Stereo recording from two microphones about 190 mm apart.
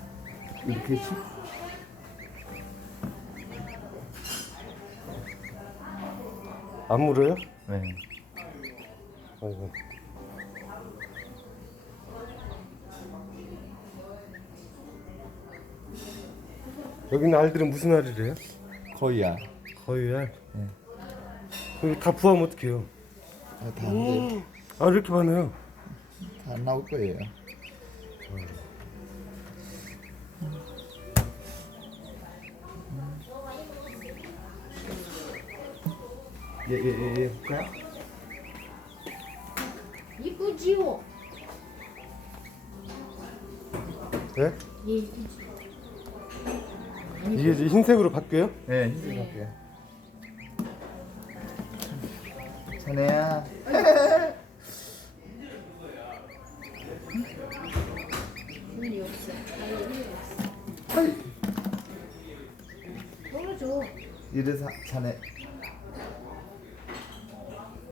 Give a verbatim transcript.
이렇게 치. 안 물어요? 네. 아이고. 여기는 알들은 무슨 알이래요? 거위알. 거위알? 네. 여기 다 부하면 어떡해요? 아, 다 안 돼. 아, 왜 이렇게 많아요? 다 안 나올 거예요. 예, 예, 예, 예, 볼까요? 이쁘지요? 네? 예, 이쁘지. 이게 이제 흰색으로 바뀌어요? 네, 흰색으로 바뀌어요. 자네야. 눈이 없어. 아이. 떨어져. 이래서 자네.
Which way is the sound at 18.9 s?
40° right (ahead or behind).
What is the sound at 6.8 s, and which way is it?
Speech, centre (ahead or behind).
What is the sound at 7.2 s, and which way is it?
Speech, 10° right (ahead or behind).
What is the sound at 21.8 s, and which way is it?
Speech, 5° left (ahead or behind).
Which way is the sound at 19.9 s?
5° left (ahead or behind).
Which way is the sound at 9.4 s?
5° right (ahead or behind).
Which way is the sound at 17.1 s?
5° right (ahead or behind).